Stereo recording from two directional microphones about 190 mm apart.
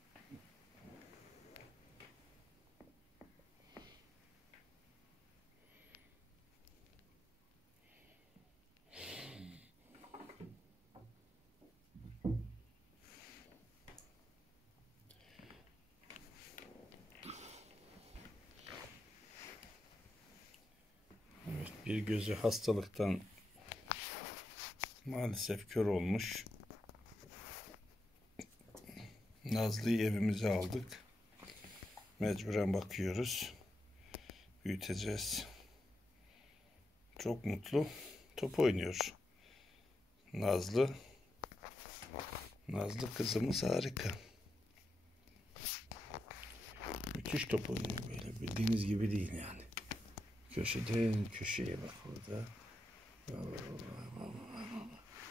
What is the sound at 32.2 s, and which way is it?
Speech, centre (ahead or behind).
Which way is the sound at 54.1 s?
25° right (ahead or behind).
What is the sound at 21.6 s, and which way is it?
Speech, 5° right (ahead or behind).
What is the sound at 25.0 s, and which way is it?
Speech, centre (ahead or behind).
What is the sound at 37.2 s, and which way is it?
Speech, centre (ahead or behind).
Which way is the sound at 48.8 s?
30° right (ahead or behind).